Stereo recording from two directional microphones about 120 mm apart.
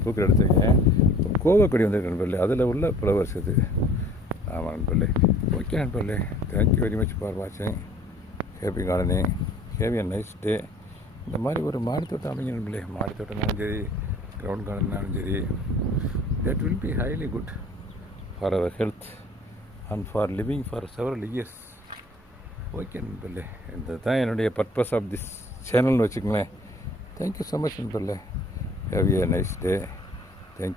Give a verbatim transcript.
பூக்கிற இடத்துக்கு கோவக்கொடி வந்து நண்பர்களே, அதில் உள்ள ஃப்ளவர்ஸ் இது. ஆமாம் நண்பர்களே. ஓகே நண்பர்களே, தேங்க்யூ வெரி மச் ஃபார் வாட்சிங் happy gardening. Heavy a nice day. இந்த மாதிரி ஒரு மாடி தோட்டம் அமைங்க நண்பர்களே. மாடி தோட்டம்னாலும் சரி, கிரவுண்ட் கார்டன்னாலும் சரி, that will be highly good for our health and for living for several years. Okay நண்பர்களே, இந்த தான் என்னுடைய பர்பஸ் ஆஃப் திஸ் சேனல்னு வச்சுக்கங்களேன். தேங்க்யூ ஸோ மச் நண்பர்களே. Have a nice day. Thank you.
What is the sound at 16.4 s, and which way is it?
Speech, 15° right (ahead or behind).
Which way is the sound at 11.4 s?
30° left (ahead or behind).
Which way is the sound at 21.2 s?
15° right (ahead or behind).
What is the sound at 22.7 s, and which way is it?
Speech, 20° right (ahead or behind).